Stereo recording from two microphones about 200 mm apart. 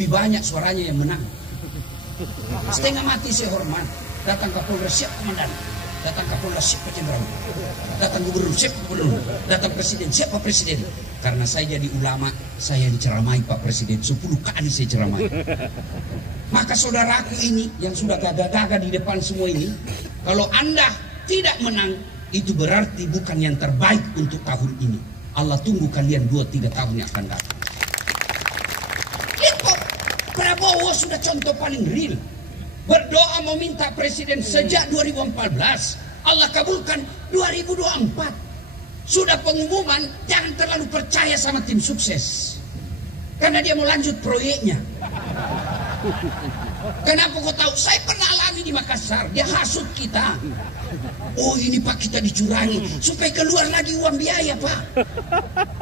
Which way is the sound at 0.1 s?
35° left (ahead or behind).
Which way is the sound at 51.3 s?
35° left (ahead or behind).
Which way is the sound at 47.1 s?
35° left (ahead or behind).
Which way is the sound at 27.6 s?
50° right (ahead or behind).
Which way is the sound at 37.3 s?
35° left (ahead or behind).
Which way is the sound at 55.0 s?
45° right (ahead or behind).